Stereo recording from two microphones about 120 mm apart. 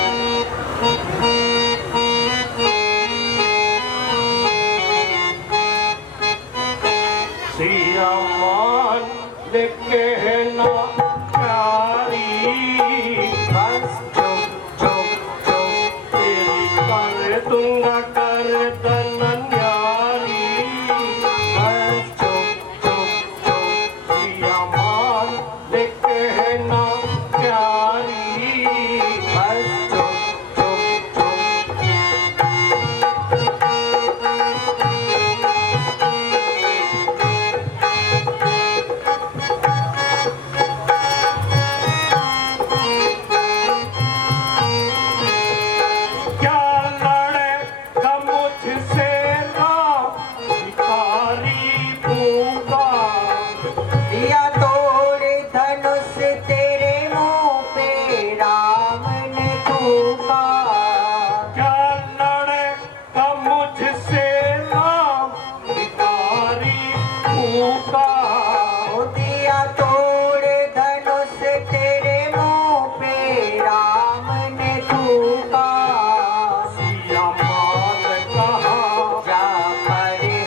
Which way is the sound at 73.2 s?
55° right (ahead or behind).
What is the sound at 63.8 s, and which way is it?
Music, 50° right (ahead or behind).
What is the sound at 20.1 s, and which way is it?
Music, 55° right (ahead or behind).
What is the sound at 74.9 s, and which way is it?
Tabla, 55° right (ahead or behind).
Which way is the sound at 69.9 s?
50° right (ahead or behind).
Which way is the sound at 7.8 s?
55° right (ahead or behind).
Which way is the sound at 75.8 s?
55° right (ahead or behind).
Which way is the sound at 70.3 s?
55° right (ahead or behind).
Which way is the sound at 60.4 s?
55° right (ahead or behind).